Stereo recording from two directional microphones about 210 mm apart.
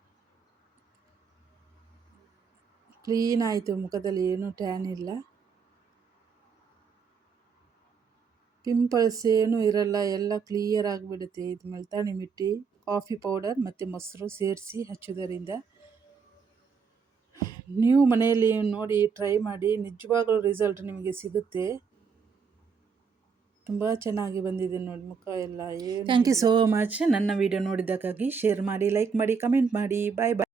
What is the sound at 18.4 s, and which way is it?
Speech, 10° right (ahead or behind).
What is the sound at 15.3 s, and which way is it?
Speech, 15° right (ahead or behind).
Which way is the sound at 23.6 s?
10° right (ahead or behind).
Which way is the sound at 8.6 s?
15° right (ahead or behind).